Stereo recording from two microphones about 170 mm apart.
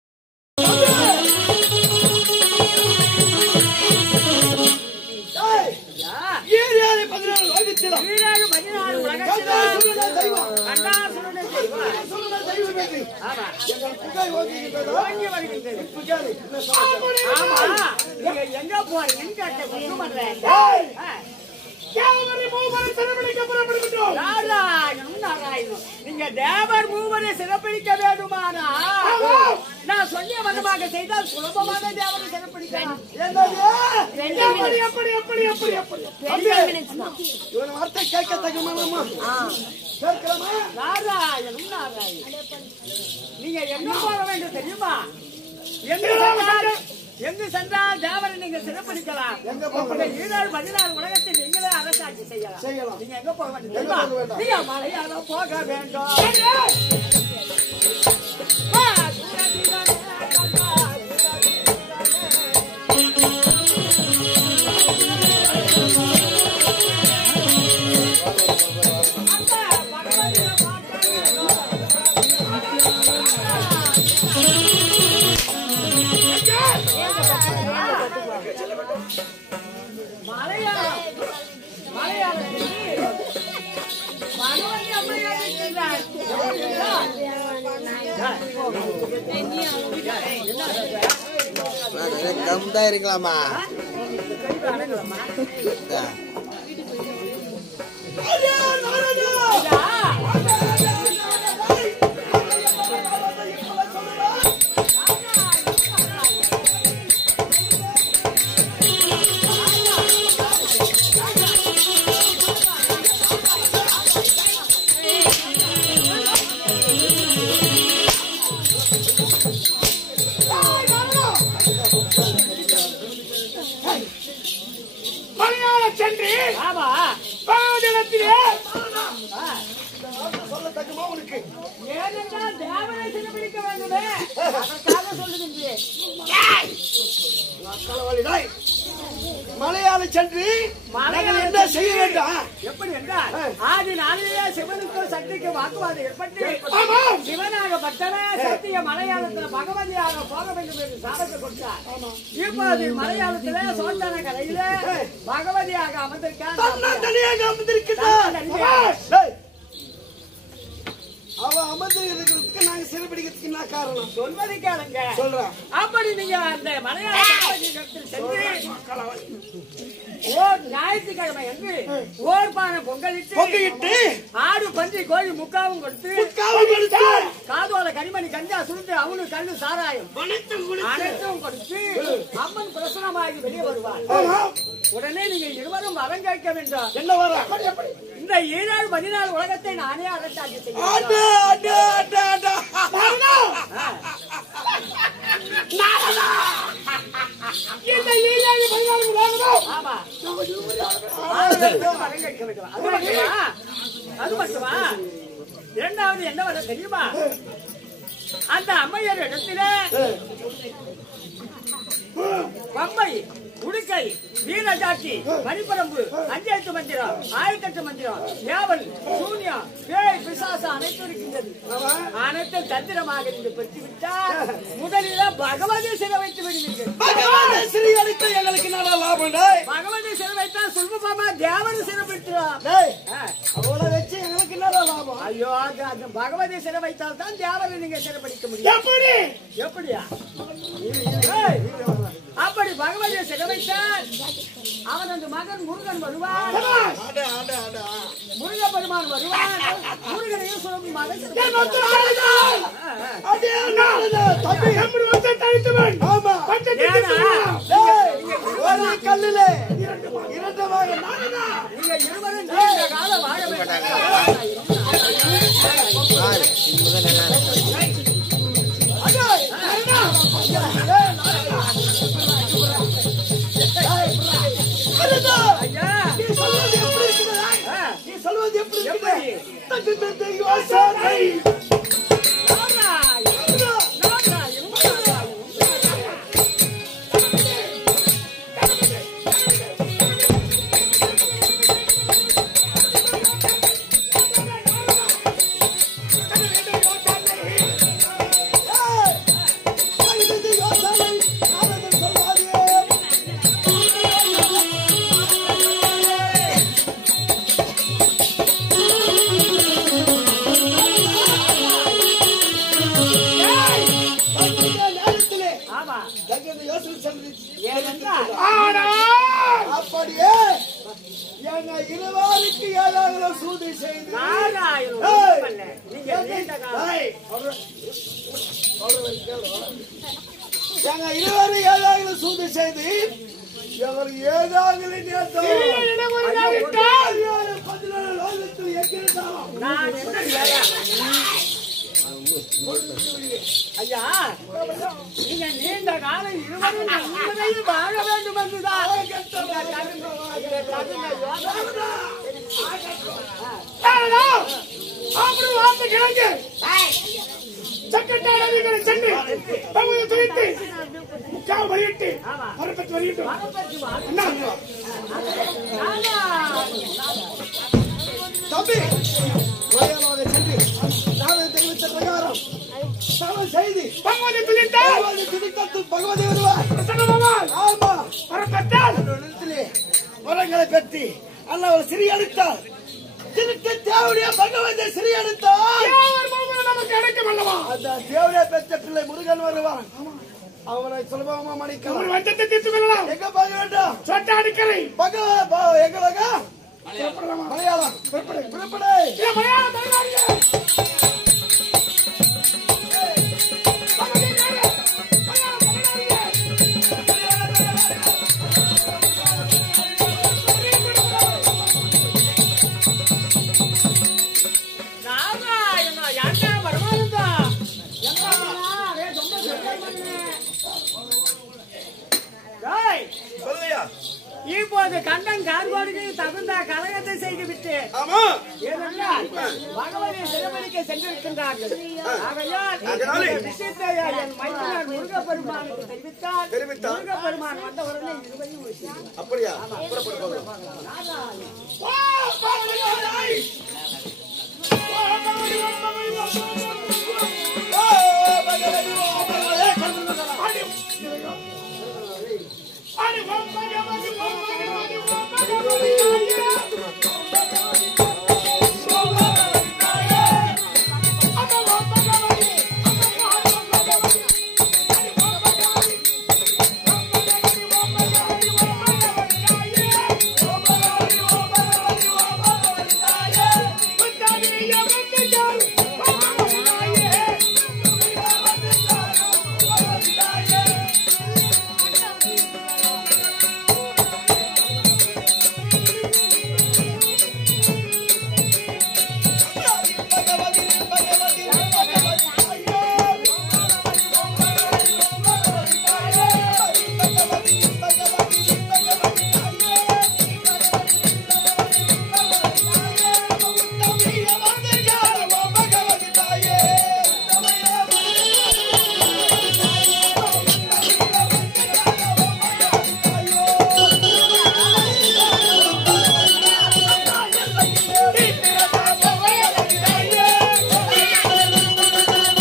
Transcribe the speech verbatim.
நீங்க தேவர் மூவரை சிறப்பிடிக்க வேண்டுமானா நான் சொன்ன மனமாக செய்தால் சுலபமான தேவரை சிறப்பிடிக்க வார்த்தை கேட்க தகுமானமா நாராயணம் நாராயணம் நீங்க எங்க போக வேண்டும் தெரியுமா? எங்கு சென்றால் தேவரை நீங்க சிறப்பிடிக்கலாம். ஈராறு பதினாறு உலகத்தில் நீங்களே அரசாட்சி செய்யலாம். நீங்க எங்க போக வேண்டும்? நீங்க மலையாள போக வேண்டும். கம்தா இருக்கலாமா? மலையாள சென்று என்ன செய்ய வேண்டாம்? எப்படி என்றால் ஆதி நாளிலேயே சிவனுக்கும் சக்திக்கும் வாக்குவாதம் ஏற்பட்டு சிவனாக பக்தனே சத்திய மலையாளத்தில் பகவதியாக போக வேண்டும் என்று சாபத்தை கொடுத்தார். இப்போது மலையாளத்திலே சோழன கலையிலே பகவதியாக அமர்ந்திருக்கார். அவ அமர்ந்து இருக்கிறதுக்கு நாங்க சிறப்பிடிக்கிறதுக்கு என்ன காரணம் சொல்வதை கேளுங்க. சொல்றேன். அப்படி நீங்க அந்த மலையாள சென்று ஓர் ஞாயிற்றுக்கிழமை என்று ஓர் பானை பொங்கலிட்டு ஆடு பன்றி கோழி முக்காவும் கொடுத்து காதோல கனிமணி கஞ்சா சுருட்டு அவனு கண்ணு சாராயம் அனைத்தும் கொடுத்து அம்மன் பிரசனமாகி வெளியே வருவார். உடனே நீங்க இருவரும் வரம் கேட்க வேண்டும். என்ன வரம்? இந்த ஏழு பதினாலு உலகத்தை நானே அரசாட்சி செய்ய அது மட்டுமா? இரண்டாவது என்ன வர தெரியுமா? அந்த அம்மையார் இடத்திலே பம்பை உடுக்கை வீரஜாட்சி மணிப்பரம்பு அஞ்செழுத்து மந்திரம் ஆயிரத்தெட்டு மந்திரம் ஏவல் சூன்யம் பேய் பிசாசு அனைத்தும் இருக்கின்றது. அனைத்தும் தந்திரமாக நீங்கள் பெற்று விட்டால் முதலில் பகவதி சிறை வைத்து விடுவீர்கள். எங்களுக்கு நல்ல லாபம். பகவதி சிறை வைத்தால் சுலபமா தேவன் சிறை பெற்றுலாம். அவ்வளவு வச்சு எங்களுக்கு நல்ல லாபம். ஐயோ அந்த பகவதி சிறை வைத்தால் தான் தேவனை நீங்க சிறைப்பிடிக்க முடியும். எப்படியா? அப்படி பகவதியை சிறை வைத்தால் அவனது மகன் முருகன் வருவான். முருக பெருமான் வருவான். முருகனையும் சுலபமாக கல்லிலே நீங்க இருவரும் நீண்ட காலம் வாழ வேண்டும். ஐயா நீ சொல்வது எப்படி?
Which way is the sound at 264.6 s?
10° right (ahead or behind).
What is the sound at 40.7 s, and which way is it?
Speech, centre (ahead or behind).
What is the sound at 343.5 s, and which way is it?
Speech, centre (ahead or behind).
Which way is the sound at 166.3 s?
10° right (ahead or behind).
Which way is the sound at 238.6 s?
25° right (ahead or behind).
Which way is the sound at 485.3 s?
5° left (ahead or behind).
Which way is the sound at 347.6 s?
Centre (ahead or behind).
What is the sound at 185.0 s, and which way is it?
A woman's voice, 10° right (ahead or behind).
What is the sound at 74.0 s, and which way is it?
Music, 10° right (ahead or behind).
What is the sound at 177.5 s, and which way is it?
A woman's voice, 5° right (ahead or behind).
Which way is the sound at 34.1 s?
10° right (ahead or behind).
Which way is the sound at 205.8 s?
10° right (ahead or behind).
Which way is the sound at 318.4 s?
5° left (ahead or behind).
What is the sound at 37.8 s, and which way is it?
Speech, centre (ahead or behind).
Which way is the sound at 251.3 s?
20° right (ahead or behind).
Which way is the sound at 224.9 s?
5° right (ahead or behind).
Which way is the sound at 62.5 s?
5° right (ahead or behind).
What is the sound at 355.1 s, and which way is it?
Speech, 15° right (ahead or behind).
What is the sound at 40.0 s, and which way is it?
Speech, 25° right (ahead or behind).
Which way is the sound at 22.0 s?
20° right (ahead or behind).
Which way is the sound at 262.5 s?
5° right (ahead or behind).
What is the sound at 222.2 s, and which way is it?
Speech, 5° right (ahead or behind).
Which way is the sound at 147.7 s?
10° right (ahead or behind).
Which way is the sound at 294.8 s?
10° right (ahead or behind).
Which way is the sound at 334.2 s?
20° right (ahead or behind).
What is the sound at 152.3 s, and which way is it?
A woman's voice, 15° right (ahead or behind).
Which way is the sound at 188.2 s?
10° right (ahead or behind).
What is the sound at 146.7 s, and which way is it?
Speech, 30° right (ahead or behind).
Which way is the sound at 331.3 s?
20° right (ahead or behind).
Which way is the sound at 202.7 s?
10° right (ahead or behind).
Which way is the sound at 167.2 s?
5° left (ahead or behind).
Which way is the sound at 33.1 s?
10° left (ahead or behind).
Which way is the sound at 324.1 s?
15° right (ahead or behind).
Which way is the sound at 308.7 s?
10° right (ahead or behind).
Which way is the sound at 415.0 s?
10° left (ahead or behind).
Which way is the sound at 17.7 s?
Centre (ahead or behind).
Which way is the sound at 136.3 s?
Centre (ahead or behind).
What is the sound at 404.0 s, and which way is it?
Music, 5° right (ahead or behind).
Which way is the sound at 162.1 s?
5° left (ahead or behind).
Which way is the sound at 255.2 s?
20° right (ahead or behind).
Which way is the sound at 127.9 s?
15° right (ahead or behind).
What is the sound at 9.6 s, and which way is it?
Speech, centre (ahead or behind).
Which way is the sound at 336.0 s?
5° left (ahead or behind).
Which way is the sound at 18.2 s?
10° right (ahead or behind).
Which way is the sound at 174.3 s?
5° right (ahead or behind).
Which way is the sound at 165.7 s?
5° right (ahead or behind).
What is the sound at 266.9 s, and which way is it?
Music, 10° left (ahead or behind).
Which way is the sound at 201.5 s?
30° left (ahead or behind).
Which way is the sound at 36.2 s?
10° right (ahead or behind).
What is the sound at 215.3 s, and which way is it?
Speech, 20° right (ahead or behind).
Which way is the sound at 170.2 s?
20° right (ahead or behind).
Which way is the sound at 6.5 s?
10° left (ahead or behind).